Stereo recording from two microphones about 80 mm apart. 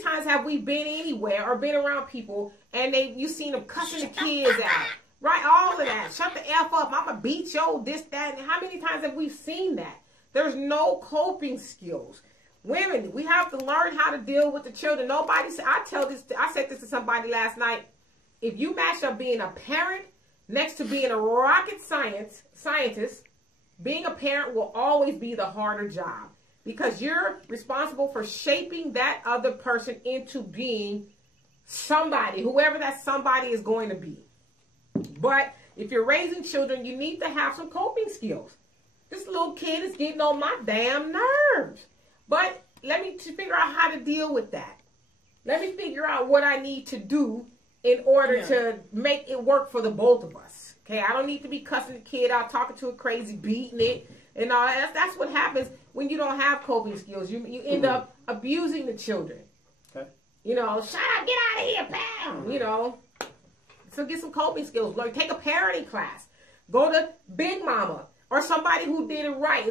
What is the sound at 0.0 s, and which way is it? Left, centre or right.
A woman's voice, right.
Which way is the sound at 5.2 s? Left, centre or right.
Right.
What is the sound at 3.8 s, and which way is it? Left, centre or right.
Speech, centre.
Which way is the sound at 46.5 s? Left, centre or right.
Right.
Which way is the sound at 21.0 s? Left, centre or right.
Right.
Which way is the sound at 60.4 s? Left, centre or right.
Right.